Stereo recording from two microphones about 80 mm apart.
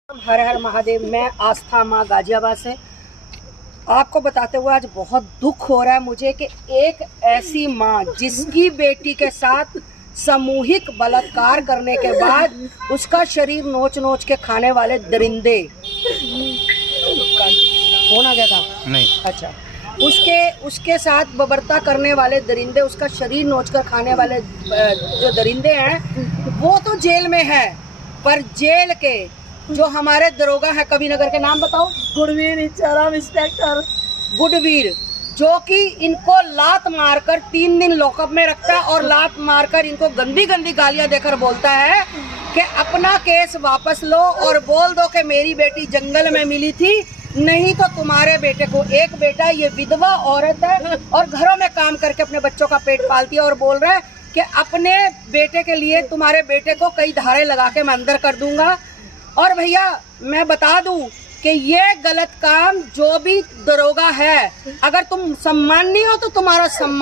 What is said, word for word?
हर हर महादेव। मैं आस्था माँ गाजियाबाद से आपको बताते हुए आज बहुत दुख हो रहा है मुझे कि एक ऐसी माँ जिसकी बेटी के साथ सामूहिक बलात्कार करने के बाद उसका शरीर नोच नोच के खाने वाले दरिंदे, फोन आ गया था नहीं, अच्छा, उसके उसके साथ बबरता करने वाले दरिंदे, उसका शरीर नोच कर खाने वाले जो दरिंदे हैं वो तो जेल में है, पर जेल के जो हमारे दरोगा है, कवि नगर के नाम बताओ, गुडवीर इंस्पेक्टर गुडवीर, जो कि इनको लात मारकर तीन दिन लॉकअप में रखता है और लात मारकर इनको गंदी गंदी गालियां देकर बोलता है कि अपना केस वापस लो और बोल दो कि मेरी बेटी जंगल में मिली थी, नहीं तो तुम्हारे बेटे को, एक बेटा, ये विधवा औरत है और घरों में काम करके अपने बच्चों का पेट पालती है, और बोल रहा है कि अपने बेटे के लिए तुम्हारे बेटे को कई धारे लगा के मैं अंदर कर दूंगा। और भैया मैं बता दूं कि ये गलत काम जो भी दरोगा है, अगर तुम सम्मानी हो तो तुम्हारा सम्मान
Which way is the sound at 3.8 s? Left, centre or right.
Left.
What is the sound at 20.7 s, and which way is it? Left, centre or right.
Speech, left.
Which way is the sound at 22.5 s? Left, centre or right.
Left.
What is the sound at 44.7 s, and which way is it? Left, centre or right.
A woman's voice, left.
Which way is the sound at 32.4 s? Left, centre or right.
Left.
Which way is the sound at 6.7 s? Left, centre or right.
Left.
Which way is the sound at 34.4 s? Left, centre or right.
Left.